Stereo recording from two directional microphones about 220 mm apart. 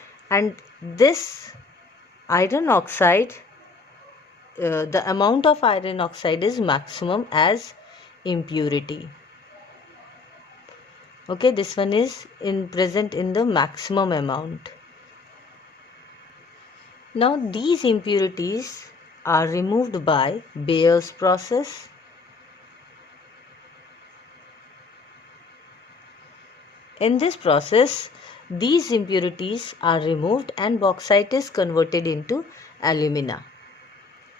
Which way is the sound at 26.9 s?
25° left (ahead or behind).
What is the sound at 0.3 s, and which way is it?
Speech, 15° left (ahead or behind).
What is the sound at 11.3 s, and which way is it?
A woman's voice, 20° left (ahead or behind).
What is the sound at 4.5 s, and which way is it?
A woman's voice, 10° left (ahead or behind).